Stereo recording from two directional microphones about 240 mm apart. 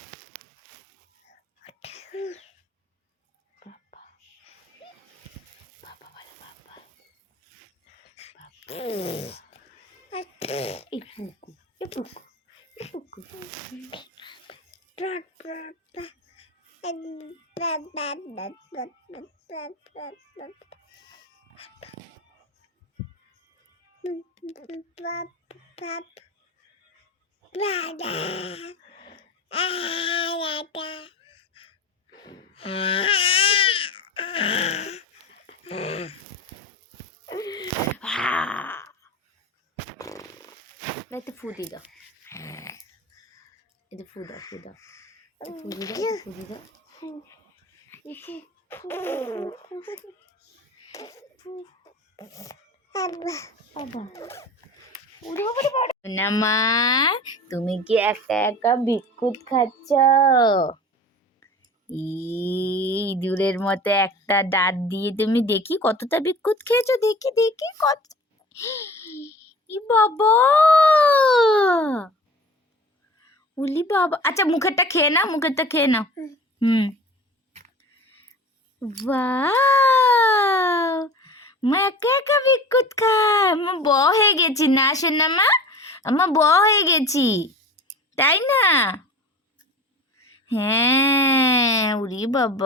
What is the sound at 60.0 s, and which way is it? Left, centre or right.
Speech, left.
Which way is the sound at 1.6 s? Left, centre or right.
Left.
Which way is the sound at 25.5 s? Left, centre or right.
Left.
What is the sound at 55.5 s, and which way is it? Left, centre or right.
Speech, left.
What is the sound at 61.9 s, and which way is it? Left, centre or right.
Speech, centre.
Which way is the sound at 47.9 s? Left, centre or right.
Centre.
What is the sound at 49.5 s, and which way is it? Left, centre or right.
Speech, left.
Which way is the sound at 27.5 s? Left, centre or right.
Left.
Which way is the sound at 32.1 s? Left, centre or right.
Centre.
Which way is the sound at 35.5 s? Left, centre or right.
Left.